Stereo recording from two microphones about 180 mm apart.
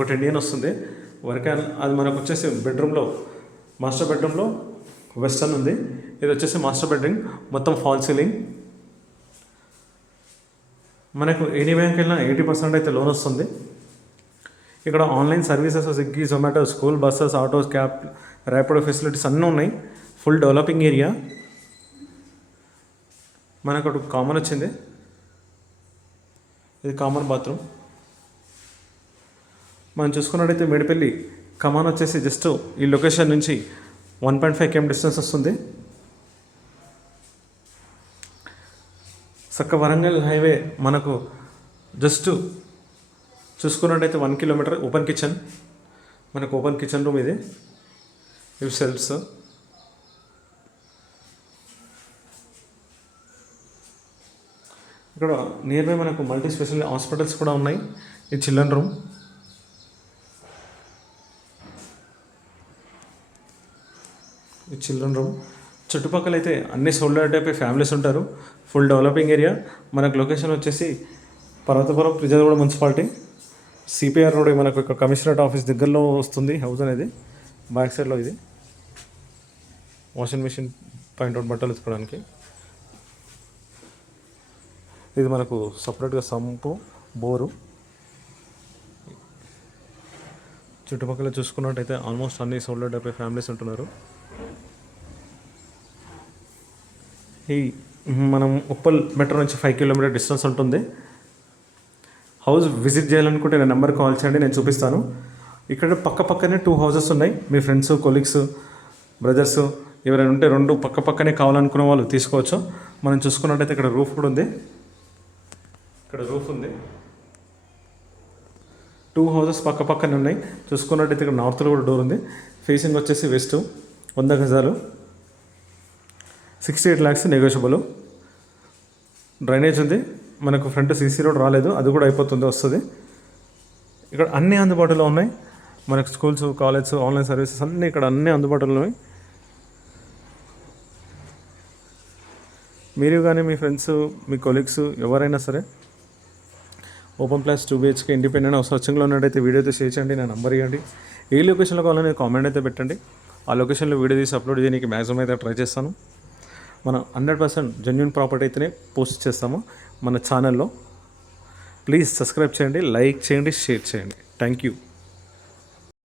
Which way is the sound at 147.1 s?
30° right (ahead or behind).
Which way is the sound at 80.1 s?
5° right (ahead or behind).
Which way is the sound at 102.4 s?
10° right (ahead or behind).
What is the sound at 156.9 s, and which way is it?
Speech, 20° right (ahead or behind).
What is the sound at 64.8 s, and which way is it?
Speech, 10° left (ahead or behind).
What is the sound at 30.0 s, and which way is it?
A man's voice, 10° right (ahead or behind).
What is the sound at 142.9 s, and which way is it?
Speech, 15° right (ahead or behind).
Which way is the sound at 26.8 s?
5° right (ahead or behind).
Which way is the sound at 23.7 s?
10° right (ahead or behind).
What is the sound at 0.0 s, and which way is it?
A man's voice, 10° right (ahead or behind).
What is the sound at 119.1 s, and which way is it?
Speech, 5° right (ahead or behind).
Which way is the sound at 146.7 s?
20° right (ahead or behind).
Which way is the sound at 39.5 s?
15° right (ahead or behind).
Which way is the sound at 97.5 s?
Centre (ahead or behind).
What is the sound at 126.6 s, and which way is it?
Speech, 15° right (ahead or behind).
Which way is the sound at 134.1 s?
5° right (ahead or behind).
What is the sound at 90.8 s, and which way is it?
Speech, 5° right (ahead or behind).